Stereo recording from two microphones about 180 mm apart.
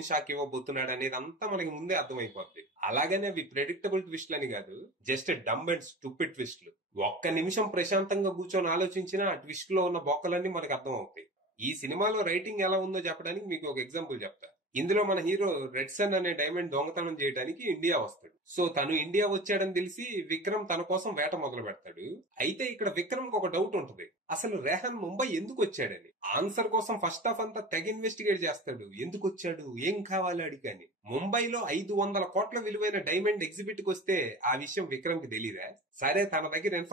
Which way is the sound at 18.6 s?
45° right (ahead or behind).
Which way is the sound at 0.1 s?
40° right (ahead or behind).